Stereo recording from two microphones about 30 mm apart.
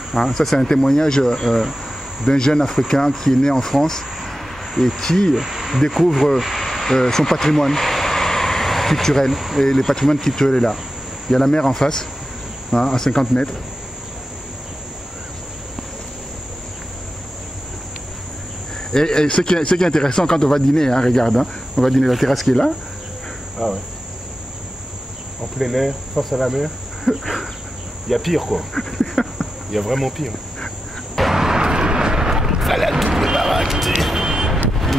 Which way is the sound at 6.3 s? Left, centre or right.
Centre.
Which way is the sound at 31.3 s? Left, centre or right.
Right.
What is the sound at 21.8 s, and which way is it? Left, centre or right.
Speech, centre.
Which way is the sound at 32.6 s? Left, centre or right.
Centre.